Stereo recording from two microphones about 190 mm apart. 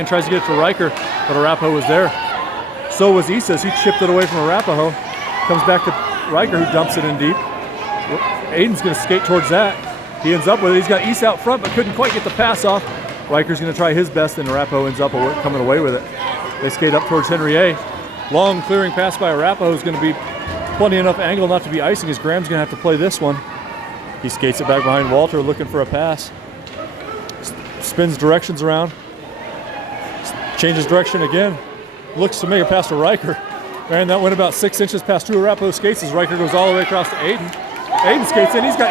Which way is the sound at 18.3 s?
Centre (ahead or behind).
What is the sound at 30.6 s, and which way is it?
Speech, 20° right (ahead or behind).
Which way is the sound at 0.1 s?
5° left (ahead or behind).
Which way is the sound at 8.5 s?
10° left (ahead or behind).